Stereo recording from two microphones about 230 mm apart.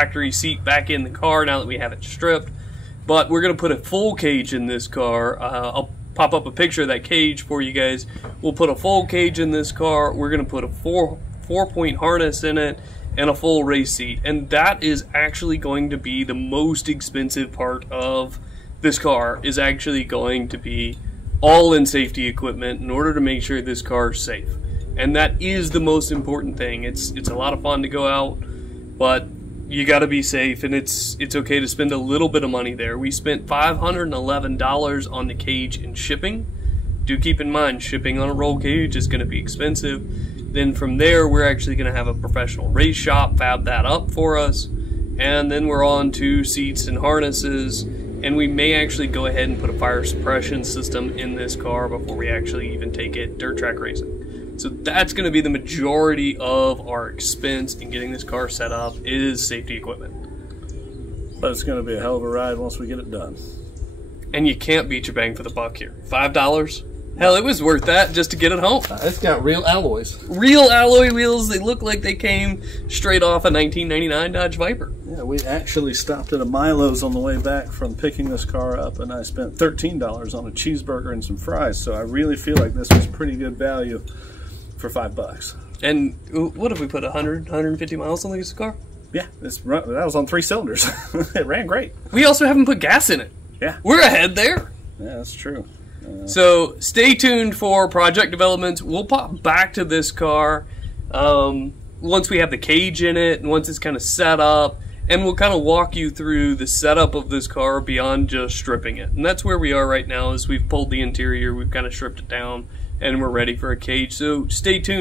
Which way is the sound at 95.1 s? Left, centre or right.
Centre.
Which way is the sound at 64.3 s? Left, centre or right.
Centre.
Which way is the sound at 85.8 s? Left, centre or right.
Centre.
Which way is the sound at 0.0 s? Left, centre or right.
Centre.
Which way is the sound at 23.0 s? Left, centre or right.
Centre.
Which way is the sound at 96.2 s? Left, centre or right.
Centre.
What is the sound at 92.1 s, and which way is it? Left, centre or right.
Speech, centre.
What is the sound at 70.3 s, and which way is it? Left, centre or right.
A man's voice, centre.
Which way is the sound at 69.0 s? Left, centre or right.
Centre.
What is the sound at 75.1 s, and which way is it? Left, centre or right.
Speech, centre.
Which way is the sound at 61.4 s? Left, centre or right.
Centre.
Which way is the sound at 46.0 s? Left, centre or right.
Centre.